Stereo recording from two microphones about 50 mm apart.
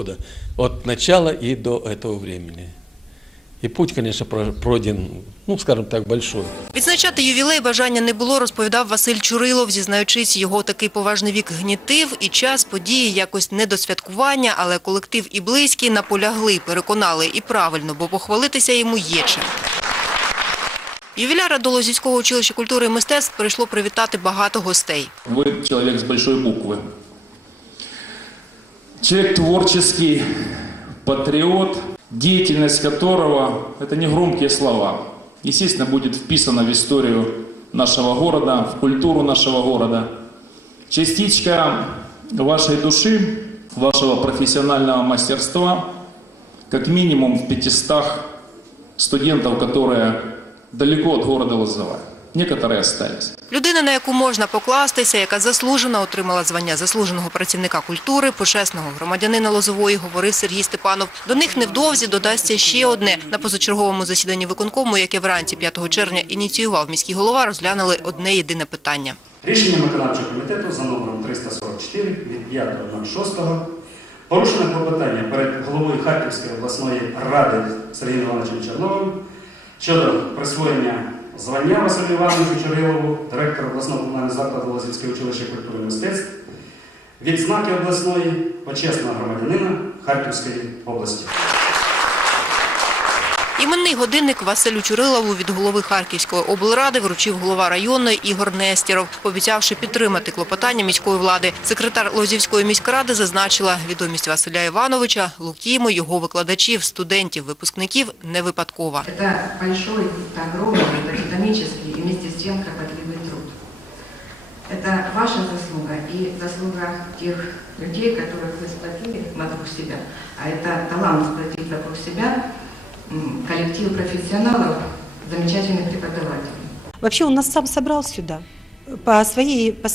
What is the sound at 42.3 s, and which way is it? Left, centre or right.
A man's voice, right.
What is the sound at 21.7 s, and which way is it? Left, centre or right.
Speech, centre.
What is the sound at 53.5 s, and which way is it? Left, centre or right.
Speech, centre.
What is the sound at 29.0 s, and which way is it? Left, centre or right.
A man's voice, right.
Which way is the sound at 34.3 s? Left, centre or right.
Right.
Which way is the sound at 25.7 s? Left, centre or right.
Right.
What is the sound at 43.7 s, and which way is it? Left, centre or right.
A man's voice, right.